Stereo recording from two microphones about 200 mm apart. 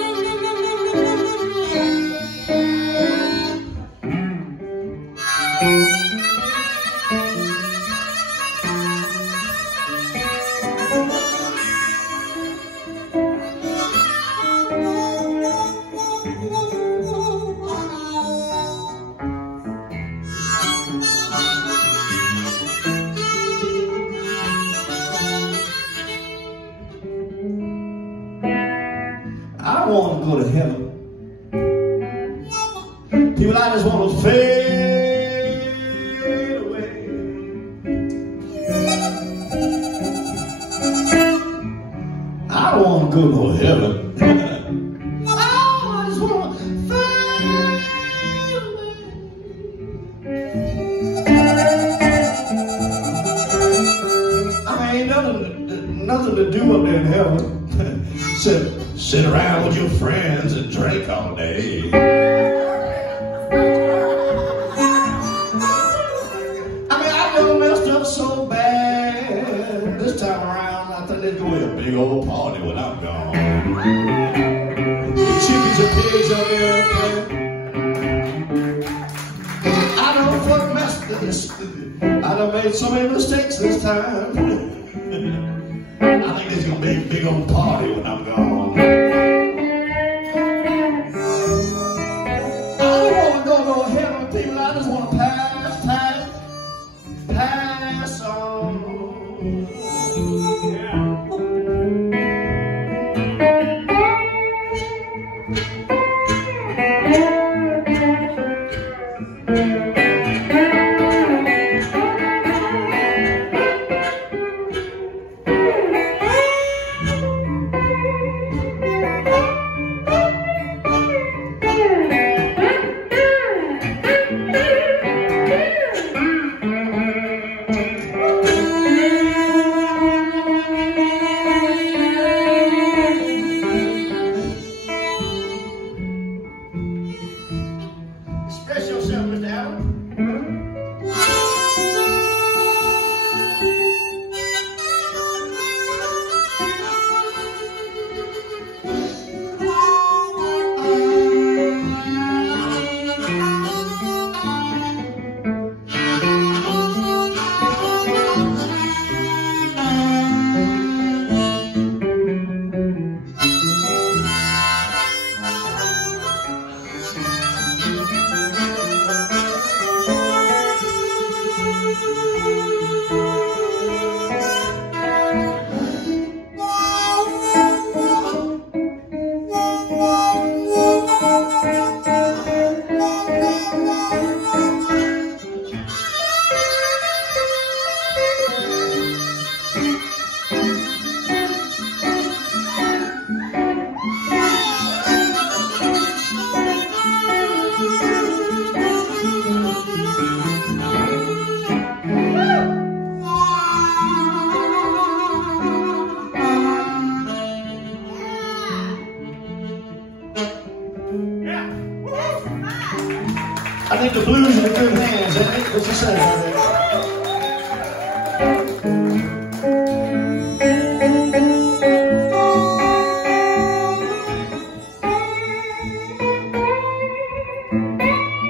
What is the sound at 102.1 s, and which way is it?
Music, centre (ahead or behind).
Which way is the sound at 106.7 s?
Centre (ahead or behind).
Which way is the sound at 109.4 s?
Centre (ahead or behind).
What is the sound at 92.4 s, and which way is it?
Music, 15° left (ahead or behind).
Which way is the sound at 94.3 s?
15° left (ahead or behind).